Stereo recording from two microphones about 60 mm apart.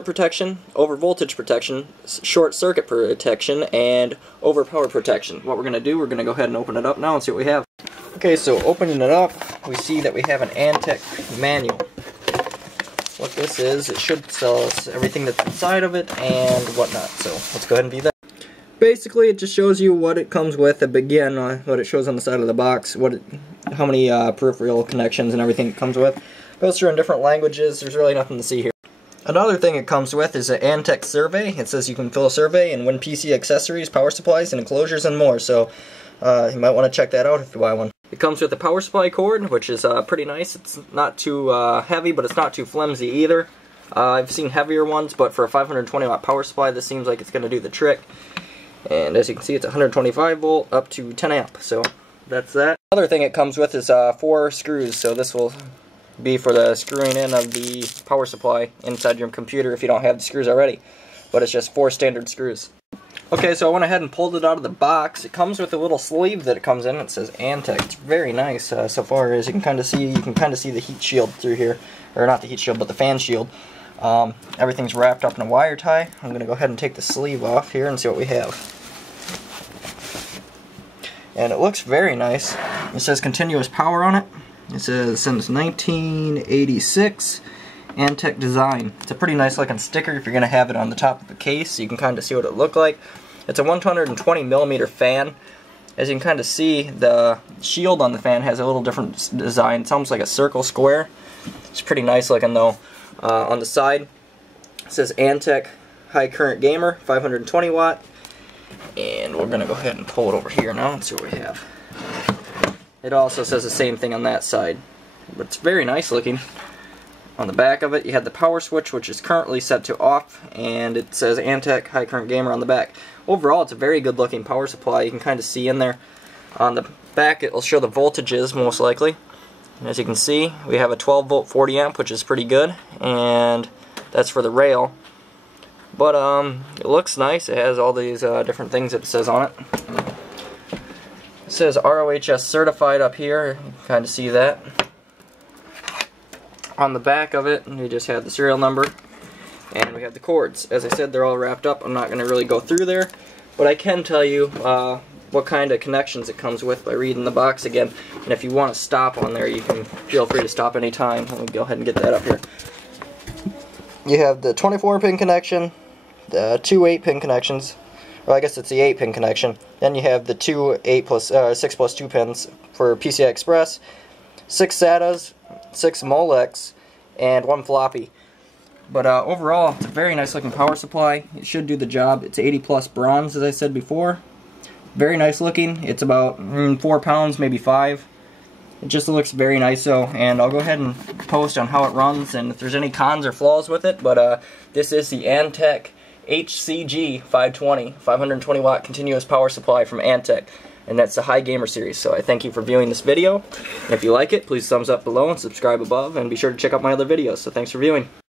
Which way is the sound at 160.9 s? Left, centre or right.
Right.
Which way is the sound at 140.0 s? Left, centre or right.
Centre.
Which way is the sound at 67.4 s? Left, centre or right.
Right.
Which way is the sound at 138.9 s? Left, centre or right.
Centre.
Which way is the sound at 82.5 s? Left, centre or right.
Centre.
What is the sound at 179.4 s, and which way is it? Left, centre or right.
Speech, centre.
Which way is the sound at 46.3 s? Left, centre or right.
Right.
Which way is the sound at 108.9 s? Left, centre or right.
Centre.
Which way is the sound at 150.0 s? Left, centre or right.
Centre.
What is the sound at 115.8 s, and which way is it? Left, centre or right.
Speech, centre.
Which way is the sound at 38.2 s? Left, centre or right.
Centre.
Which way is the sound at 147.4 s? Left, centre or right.
Centre.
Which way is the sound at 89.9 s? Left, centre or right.
Centre.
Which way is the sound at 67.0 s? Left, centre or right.
Centre.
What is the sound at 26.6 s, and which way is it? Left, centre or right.
Speech, centre.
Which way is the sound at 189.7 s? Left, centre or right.
Right.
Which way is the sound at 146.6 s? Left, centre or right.
Right.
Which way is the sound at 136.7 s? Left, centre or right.
Centre.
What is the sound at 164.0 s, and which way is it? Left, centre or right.
Speech, centre.